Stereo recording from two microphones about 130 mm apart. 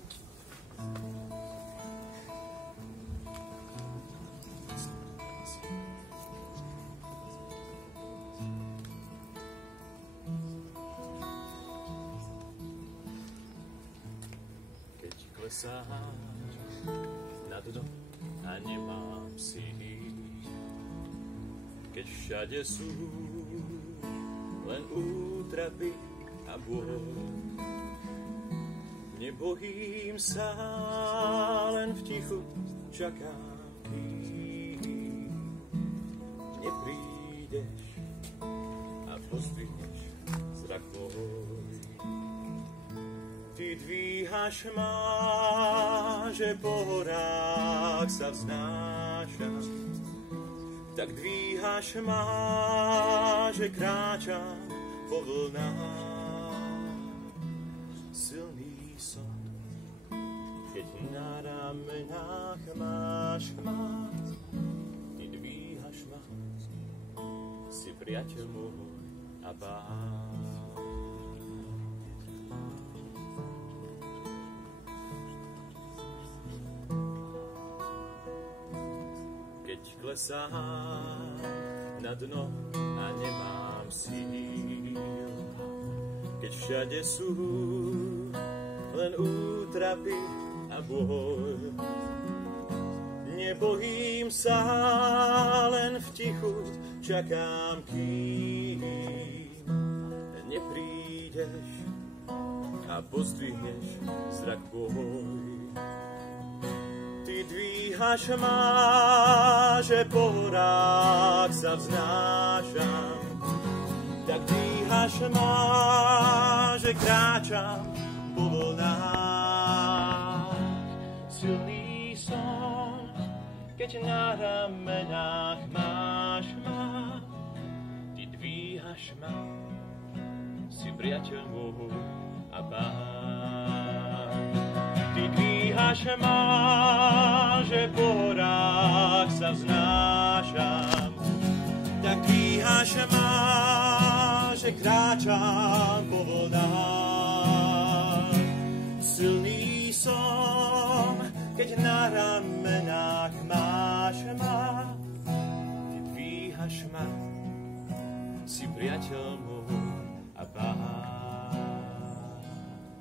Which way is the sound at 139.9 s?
Centre (ahead or behind).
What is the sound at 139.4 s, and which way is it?
Music, 15° right (ahead or behind).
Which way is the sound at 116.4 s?
20° left (ahead or behind).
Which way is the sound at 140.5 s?
10° right (ahead or behind).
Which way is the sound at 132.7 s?
Centre (ahead or behind).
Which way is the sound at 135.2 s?
5° left (ahead or behind).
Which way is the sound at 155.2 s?
30° right (ahead or behind).